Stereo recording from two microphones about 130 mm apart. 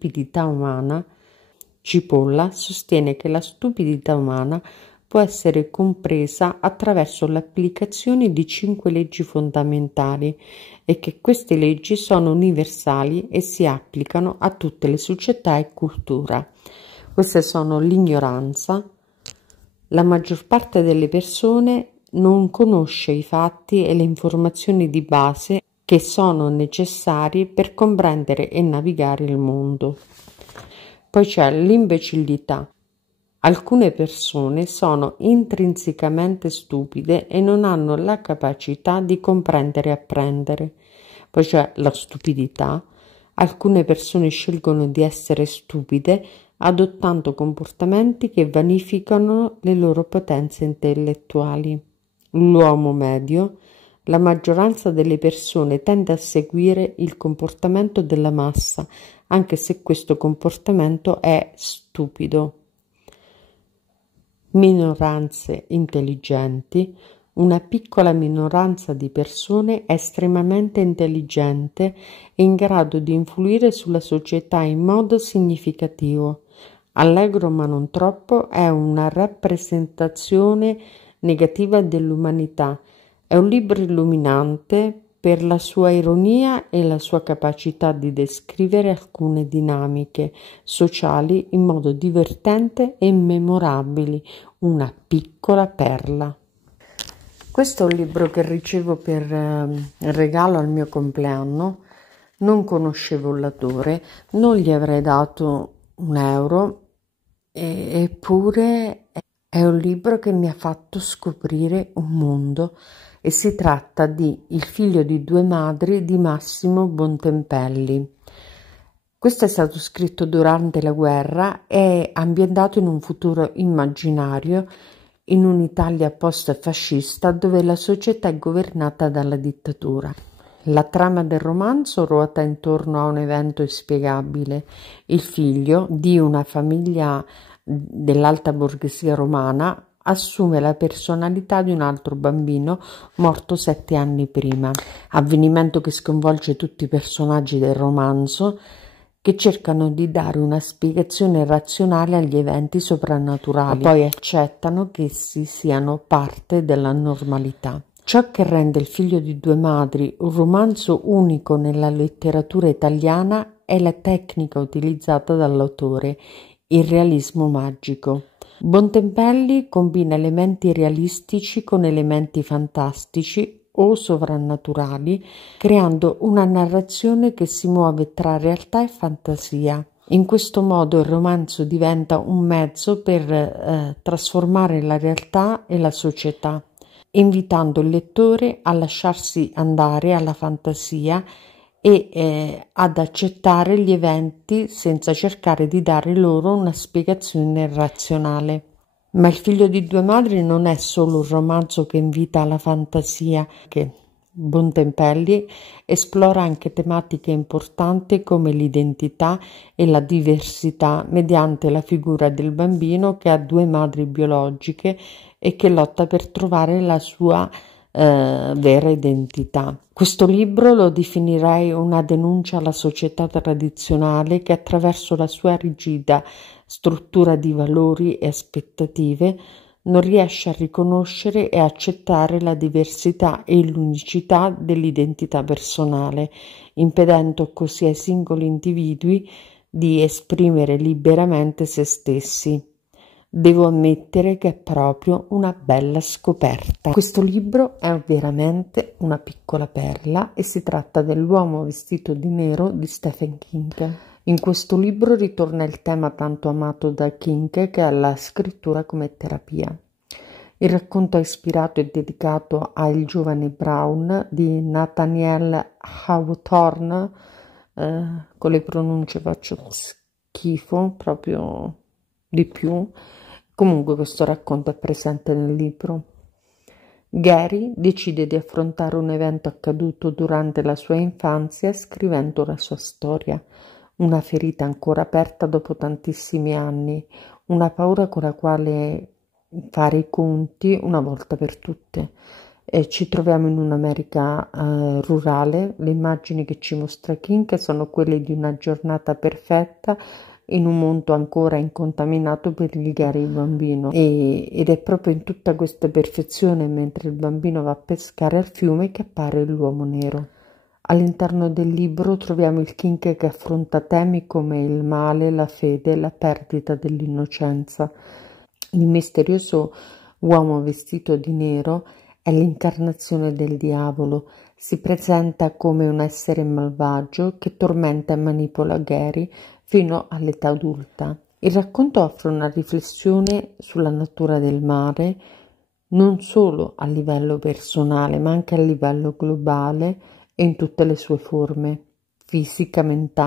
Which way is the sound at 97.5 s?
20° left (ahead or behind).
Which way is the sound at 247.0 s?
25° left (ahead or behind).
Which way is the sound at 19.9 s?
50° left (ahead or behind).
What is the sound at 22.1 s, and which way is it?
A woman's voice, 40° left (ahead or behind).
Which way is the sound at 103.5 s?
25° left (ahead or behind).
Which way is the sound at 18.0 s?
50° left (ahead or behind).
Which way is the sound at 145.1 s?
35° left (ahead or behind).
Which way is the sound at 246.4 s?
60° left (ahead or behind).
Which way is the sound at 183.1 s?
45° left (ahead or behind).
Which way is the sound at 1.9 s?
55° left (ahead or behind).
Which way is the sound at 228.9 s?
55° left (ahead or behind).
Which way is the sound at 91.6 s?
45° left (ahead or behind).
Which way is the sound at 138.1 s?
40° left (ahead or behind).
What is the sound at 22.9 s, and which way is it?
Speech, 60° left (ahead or behind).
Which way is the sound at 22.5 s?
55° left (ahead or behind).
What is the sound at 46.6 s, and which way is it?
Speech, 60° left (ahead or behind).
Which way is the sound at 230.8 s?
35° left (ahead or behind).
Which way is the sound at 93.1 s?
35° left (ahead or behind).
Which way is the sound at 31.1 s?
45° left (ahead or behind).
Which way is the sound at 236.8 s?
50° left (ahead or behind).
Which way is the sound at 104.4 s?
50° left (ahead or behind).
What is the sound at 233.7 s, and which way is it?
A woman's voice, 40° left (ahead or behind).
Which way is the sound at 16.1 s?
55° left (ahead or behind).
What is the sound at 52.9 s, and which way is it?
Speech, 70° left (ahead or behind).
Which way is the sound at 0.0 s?
40° left (ahead or behind).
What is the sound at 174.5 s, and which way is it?
Speech, 50° left (ahead or behind).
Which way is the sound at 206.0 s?
45° left (ahead or behind).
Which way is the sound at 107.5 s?
30° left (ahead or behind).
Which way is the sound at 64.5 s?
50° left (ahead or behind).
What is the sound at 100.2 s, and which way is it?
A woman's voice, 25° left (ahead or behind).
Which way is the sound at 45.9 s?
75° left (ahead or behind).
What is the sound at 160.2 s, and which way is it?
Speech, 45° left (ahead or behind).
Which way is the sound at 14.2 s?
55° left (ahead or behind).